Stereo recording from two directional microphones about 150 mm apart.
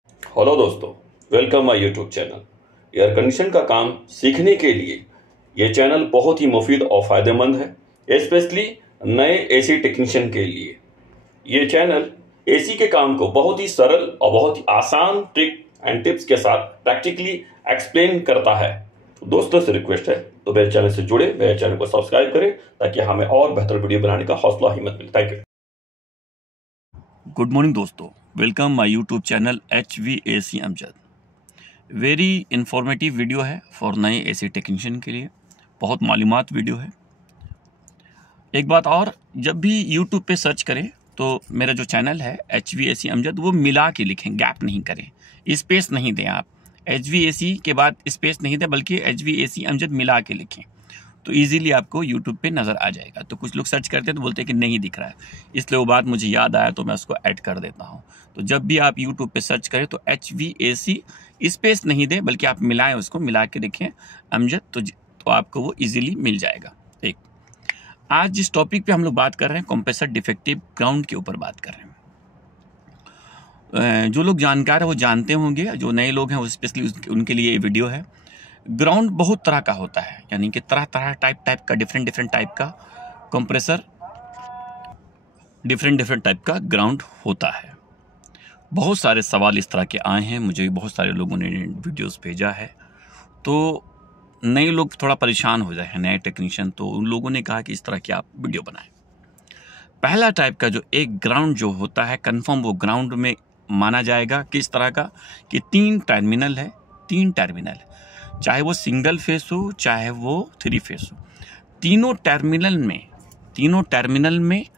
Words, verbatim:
Hello दोस्तों, welcome my YouTube channel. Air condition का काम सीखने के लिए ये चैनल बहुत ही मुफीद और फ़ायदेमंद है, स्पेशली नए एसी टेक्नीशियन के लिए। ये चैनल एसी के काम को बहुत ही सरल और बहुत ही आसान ट्रिक एंड टिप्स के साथ प्रैक्टिकली एक्सप्लेन करता है। तो दोस्तों से रिक्वेस्ट है तो मेरे चैनल से जुड़े, मेरे चैनल को सब्सक्राइब करें ताकि हमें और बेहतर वीडियो बनाने का हौसला हिम्मत मिले। Thank you. गुड मॉर्निंग दोस्तों, welcome my YouTube channel H V A C Amjad. Very informative video है फॉर नए एसी टेक्नीशियन के लिए, बहुत मालूमात वीडियो है। एक बात और, जब भी यूट्यूब पे सर्च करें तो मेरा जो चैनल है एच वी ए सी अमजद, वो मिला के लिखें, गैप नहीं करें, स्पेस नहीं दें। आप एच वी ए सी के बाद स्पेस नहीं दें, बल्कि एच वी ए सी अमजद मिला के लिखें तो इजीली आपको यूट्यूब पे नज़र आ जाएगा। तो कुछ लोग सर्च करते हैं तो बोलते हैं कि नहीं दिख रहा है, इसलिए वो बात मुझे याद आया तो मैं उसको ऐड कर देता हूँ। तो जब भी आप यूट्यूब पे सर्च करें तो H V A C space नहीं दें, बल्कि आप मिलाएं, उसको मिला के देखें अमजद, तो तो आपको वो इजीली मिल जाएगा। एक आज जिस टॉपिक पे हम लोग बात कर रहे हैं, कंप्रेसर डिफेक्टिव ग्राउंड के ऊपर बात कर रहे हैं। जो लोग जानकार हैं वो जानते होंगे, जो नए लोग हैं वो स्पेशली उनके लिए ये वीडियो है। ग्राउंड बहुत तरह का होता है, यानी कि तरह तरह टाइप टाइप का डिफरेंट डिफरेंट टाइप का कंप्रेसर, डिफरेंट डिफरेंट टाइप का ग्राउंड होता है। बहुत सारे सवाल इस तरह के आए हैं, मुझे बहुत सारे लोगों ने वीडियोस भेजा है। तो नए लोग थोड़ा परेशान हो जाए हैं, नए टेक्नीशियन, तो उन लोगों ने कहा कि इस तरह की आप वीडियो बनाएं। पहला टाइप का जो एक ग्राउंड जो होता है, कंफर्म वो ग्राउंड में माना जाएगा किस तरह का कि तीन टर्मिनल है, तीन टर्मिनल, चाहे वो सिंगल फेस हो चाहे वो थ्री फेस हो, तीनों टर्मिनल में तीनों टर्मिनल में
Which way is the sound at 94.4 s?
5° right (ahead or behind).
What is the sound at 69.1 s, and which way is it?
Speech, 10° right (ahead or behind).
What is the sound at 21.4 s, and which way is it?
Speech, 40° right (ahead or behind).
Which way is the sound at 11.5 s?
40° right (ahead or behind).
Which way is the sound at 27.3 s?
10° right (ahead or behind).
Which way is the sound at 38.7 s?
10° right (ahead or behind).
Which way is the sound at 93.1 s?
5° right (ahead or behind).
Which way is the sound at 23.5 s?
35° right (ahead or behind).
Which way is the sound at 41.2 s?
5° right (ahead or behind).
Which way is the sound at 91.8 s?
10° right (ahead or behind).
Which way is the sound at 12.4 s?
30° right (ahead or behind).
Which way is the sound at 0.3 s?
30° right (ahead or behind).